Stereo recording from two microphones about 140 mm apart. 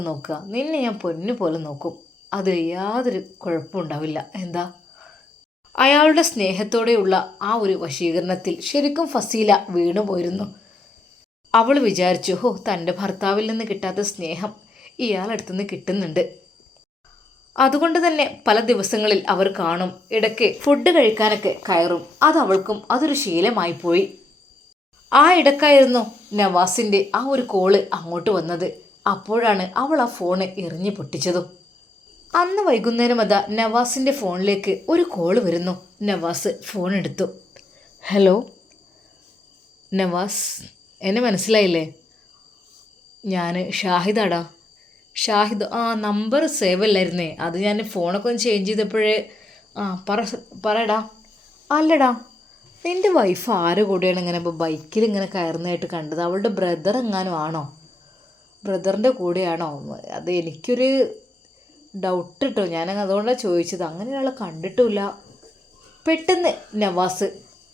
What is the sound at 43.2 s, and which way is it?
Speech, centre (ahead or behind).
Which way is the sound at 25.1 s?
5° right (ahead or behind).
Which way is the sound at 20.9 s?
15° right (ahead or behind).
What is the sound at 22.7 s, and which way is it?
Speech, 20° right (ahead or behind).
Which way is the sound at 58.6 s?
15° right (ahead or behind).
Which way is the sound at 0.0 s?
10° right (ahead or behind).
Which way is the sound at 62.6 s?
10° right (ahead or behind).